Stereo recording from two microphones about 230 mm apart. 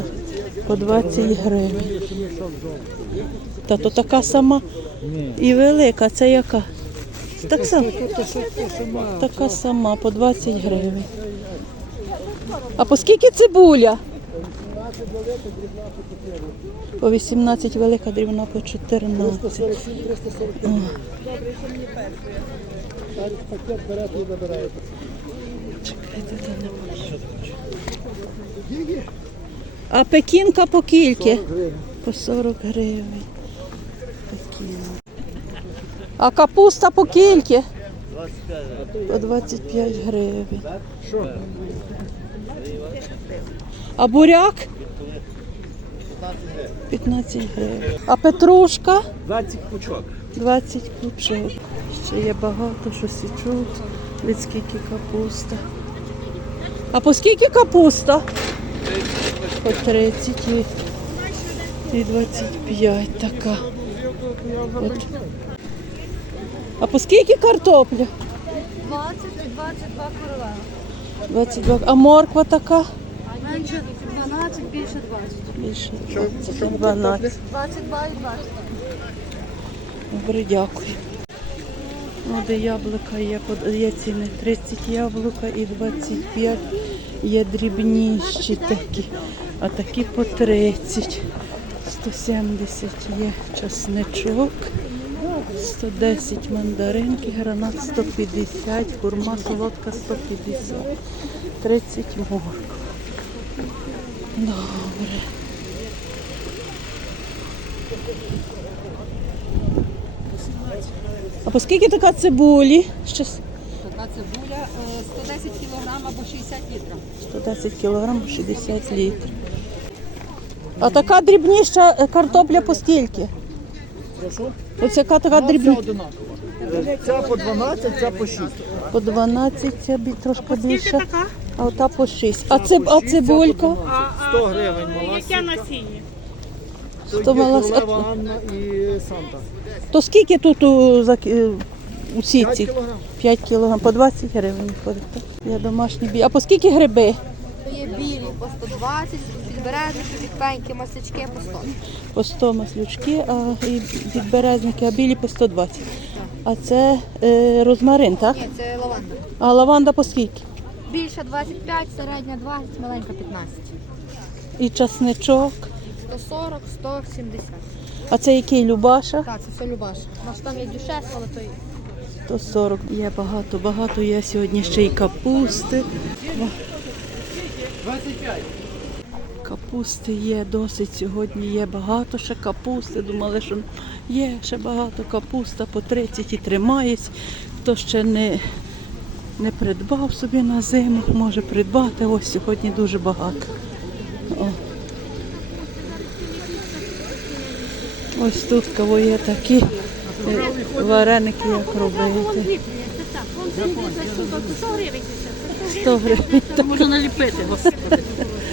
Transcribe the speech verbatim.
по двадцять гривень. Та то така сама і велика, це яка? Так само. Така сама, по двадцять гривень. А по скільки цибуля? По вісімнадцять велика, дрібна по чотирнадцять. Чекайте, це не бачу. А пекінка по кільки? По сорок гривень. А капуста по кільки? По двадцять п'ять гривень. А буряк? п'ятнадцять гривень. А петрушка? двадцять пучок. двадцять пучок. Ще є багато, що січуть. Від скільки капуста. А по скільки капуста? По тридцять і двадцять п'ять така. От. А по скільки картопля? двадцять і двадцять два королева. двадцять два. А морква така? Менше дванадцять, більше двадцять. Більше двадцять, дванадцять. двадцять два і двадцять. Добре, дякую. Оде яблука є, є ціни тридцять яблука і двадцять п'ять. Є дрібніші такі, а такі по тридцять. сто сімдесят є чесничок, сто десять мандаринки, гранат сто п'ятдесят, хурма солодка сто п'ятдесят, тридцять морква. Добре. А по скільки така цибулі? Щас. Така цибуля сто десять кілограм або шістдесят літрів. сто десять кілограм або шістдесят літрів. А така дрібніша картопля по скільки? Прошу? Ось яка така дрібніша? Ця одинакова. Ця по дванадцять, ця по шість. По дванадцять, ця трошки більше. А ота по шість. А, циб, а цибулька? сто гривень мала. Яке насіння? сто мала. Анна і Санта. То скільки тут у, у сітці? п'ять кілограм. По двадцять гривень ходить. Я домашні білі. А по скільки гриби? Є білі по сто двадцять, підберезки, підпеньки, маслячки по сто. По сто маслючки, а і підберезники, а білі по сто двадцять. А це е, розмарин, так? Ні, це лаванда. А лаванда по скільки? Більша двадцять п'ять, середня двадцять, маленька п'ятнадцять. І часничок? сто сорок, сто сімдесят. А це який, Любаша? Так, це все Любаша. У нас там є дюшес, але то є. сто сорок. Є багато, багато є сьогодні ще й капусти. двадцять п'ять. Капусти є досить сьогодні, є багато ще капусти. Думали, що є ще багато капуста по тридцять і тримається. Хто ще не, не придбав собі на зиму, може придбати. Ось сьогодні дуже багато. О. Ось тут кого є такі вареники, як робити. сто гривень. Можна наліпити.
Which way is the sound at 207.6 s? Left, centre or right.
Right.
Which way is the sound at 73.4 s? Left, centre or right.
Left.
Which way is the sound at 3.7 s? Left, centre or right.
Right.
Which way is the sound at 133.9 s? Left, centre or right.
Left.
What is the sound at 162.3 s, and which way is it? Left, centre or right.
Speech, centre.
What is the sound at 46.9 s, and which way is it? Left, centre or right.
Speech, right.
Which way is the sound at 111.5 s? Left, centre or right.
Right.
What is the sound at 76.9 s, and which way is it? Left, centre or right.
A woman's voice, centre.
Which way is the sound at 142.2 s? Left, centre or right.
Right.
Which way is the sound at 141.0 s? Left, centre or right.
Centre.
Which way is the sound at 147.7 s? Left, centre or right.
Centre.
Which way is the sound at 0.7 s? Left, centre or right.
Centre.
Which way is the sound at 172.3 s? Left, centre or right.
Right.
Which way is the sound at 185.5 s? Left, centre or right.
Right.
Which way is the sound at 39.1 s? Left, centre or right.
Right.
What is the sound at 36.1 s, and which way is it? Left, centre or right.
Speech, right.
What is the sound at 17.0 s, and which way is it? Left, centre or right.
Speech, centre.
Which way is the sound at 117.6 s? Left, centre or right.
Centre.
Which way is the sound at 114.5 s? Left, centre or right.
Right.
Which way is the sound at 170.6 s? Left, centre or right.
Centre.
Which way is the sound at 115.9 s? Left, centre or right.
Right.